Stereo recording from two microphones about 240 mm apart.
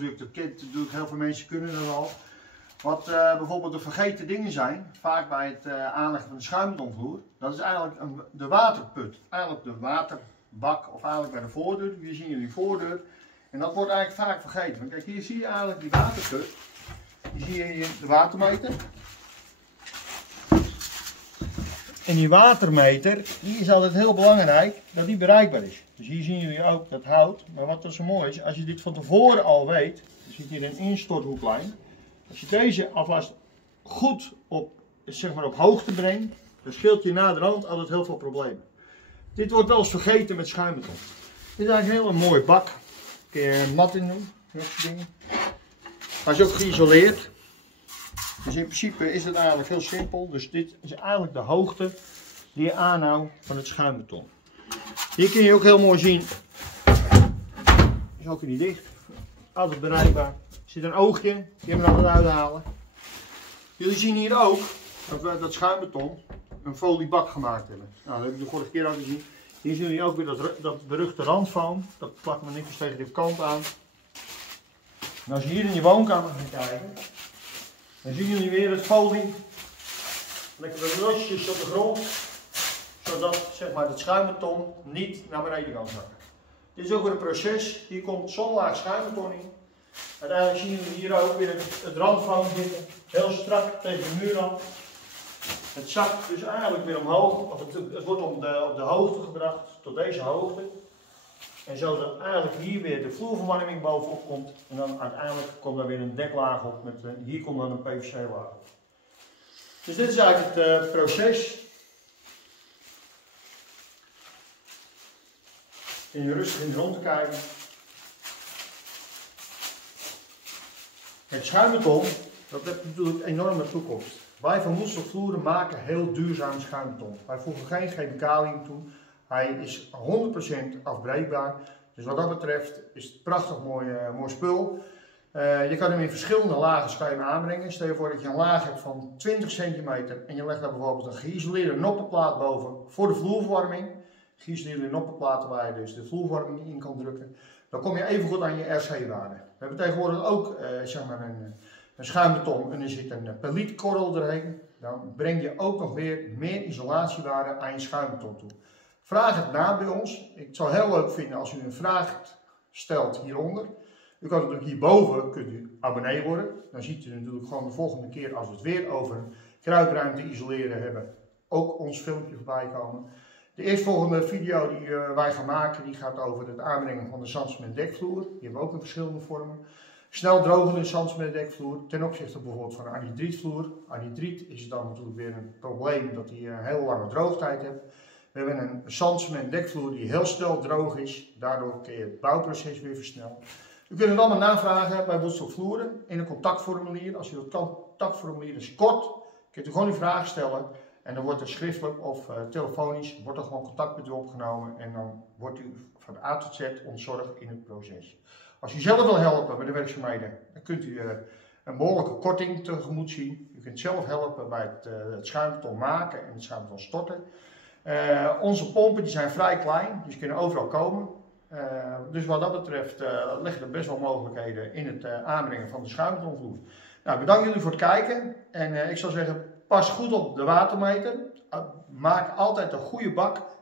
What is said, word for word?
Dat kind natuurlijk heel veel mensen kunnen dat al. Wat uh, bijvoorbeeld de vergeten dingen zijn, vaak bij het uh, aanleggen van de schuimbedonvloer, dat is eigenlijk een, de waterput. Eigenlijk de waterbak of eigenlijk bij de voordeur. Hier zien jullie de voordeur. En dat wordt eigenlijk vaak vergeten. Want kijk, hier zie je eigenlijk die waterput. Hier zie je hier de watermeter. En die watermeter, die is altijd heel belangrijk dat die bereikbaar is. Dus hier zien jullie ook dat hout. Maar wat er zo mooi is, als je dit van tevoren al weet, er zit hier een instorthoeklijn. Als je deze alvast goed op, zeg maar op hoogte brengt, dan scheelt je naderhand altijd heel veel problemen. Dit wordt wel eens vergeten met schuimbeton. Dit is eigenlijk een hele mooie bak. Kun je een mat in doen, dat soort dingen. Hij is ook geïsoleerd. Dus in principe is het eigenlijk heel simpel. Dus dit is eigenlijk de hoogte die je aanhoudt van het schuimbeton. Hier kun je ook heel mooi zien. Is ook niet dicht. Altijd bereikbaar. Er zit een oogje. Die hebben we altijd uithalen. Jullie zien hier ook dat we dat schuimbeton een foliebak gemaakt hebben. Nou, dat heb ik de vorige keer al gezien. Hier zien jullie ook weer dat, dat beruchte randfoam. Dat plakken we netjes tegen de kant aan. En als je hier in je woonkamer gaat kijken, dan zien jullie weer het folie. Lekker de losjes op de grond. Zodat zeg maar, het schuimbeton niet naar beneden kan zakken. Dit is ook weer een proces. Hier komt zo'n laag schuimbeton in. Uiteindelijk zien jullie hier ook weer het, het randfoam zitten. Heel strak tegen de muur aan. Het zakt dus eigenlijk weer omhoog. Of het, het wordt op de, op de hoogte gebracht. Tot deze hoogte. En zodat eigenlijk hier weer de vloerverwarming bovenop komt. En dan uiteindelijk komt er weer een deklaag op. Met, hier komt dan een P V C laag op. Dus dit is eigenlijk het uh, proces. Kun je rustig in de rond kijken. Het schuimbeton, dat heeft natuurlijk een enorme toekomst. Wij van Moedstockvloeren maken heel duurzaam schuimbeton. Wij voegen geen chemicaliën toe. Hij is honderd procent afbreekbaar. Dus wat dat betreft is het prachtig mooi, uh, mooi spul. Uh, je kan hem in verschillende lagen kan je hem aanbrengen. Stel je voor dat je een laag hebt van twintig centimeter en je legt daar bijvoorbeeld een geïsoleerde nopperplaat boven voor de vloerverwarming. Geïsoleerde nopperplaten waar je dus de vloerverwarming in kan drukken. Dan kom je even goed aan je R C-waarde. We hebben tegenwoordig ook uh, zeg maar een, een schuimbeton en er zit een perlietkorrel erheen. Dan breng je ook nog weer meer isolatiewaarde aan je schuimbeton toe. Vraag het na bij ons. Ik zou het heel leuk vinden als u een vraag stelt hieronder. U kan natuurlijk hierboven kunt u abonnee worden. Dan ziet u natuurlijk gewoon de volgende keer als we het weer over kruipruimte isoleren hebben, ook ons filmpje voorbij komen. De eerstvolgende video die uh, wij gaan maken, die gaat over het aanbrengen van de zandcement dekvloer. Die hebben we ook in verschillende vormen. Snel drogende zandcement dekvloer ten opzichte bijvoorbeeld van een anhydrietvloer. Anhydriet is dan natuurlijk weer een probleem dat hij een hele lange droogtijd heeft. We hebben een zandcement dekvloer die heel snel droog is. Daardoor kun je het bouwproces weer versnellen. U kunt het allemaal navragen bij Moedstockvloeren in een contactformulier. Als u dat contactformulier is kort, kunt u gewoon uw vraag stellen. En dan wordt er schriftelijk of uh, telefonisch wordt er gewoon contact met u opgenomen. En dan wordt u van A tot Z ontzorgd in het proces. Als u zelf wil helpen bij de werkzaamheden, dan kunt u uh, een behoorlijke korting tegemoet zien. U kunt zelf helpen bij het, uh, het schuimbeton maken en het schuimbeton storten. Uh, onze pompen die zijn vrij klein, dus kunnen overal komen. Uh, dus wat dat betreft uh, liggen er best wel mogelijkheden in het uh, aanbrengen van de schuimbetonvloer. Nou, bedankt jullie voor het kijken. En uh, ik zou zeggen, pas goed op de watermeter. Uh, maak altijd een goede bak.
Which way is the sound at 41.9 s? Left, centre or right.
Left.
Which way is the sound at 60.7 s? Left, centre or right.
Centre.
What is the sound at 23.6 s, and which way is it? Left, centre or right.
Speech, left.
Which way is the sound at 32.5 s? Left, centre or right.
Left.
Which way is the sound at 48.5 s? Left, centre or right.
Left.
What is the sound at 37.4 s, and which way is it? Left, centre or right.
Speech, centre.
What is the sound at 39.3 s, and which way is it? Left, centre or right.
Speech, centre.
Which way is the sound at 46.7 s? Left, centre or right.
Left.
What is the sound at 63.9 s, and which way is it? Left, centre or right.
Speech, centre.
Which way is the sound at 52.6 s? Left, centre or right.
Centre.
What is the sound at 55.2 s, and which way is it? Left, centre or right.
Speech, left.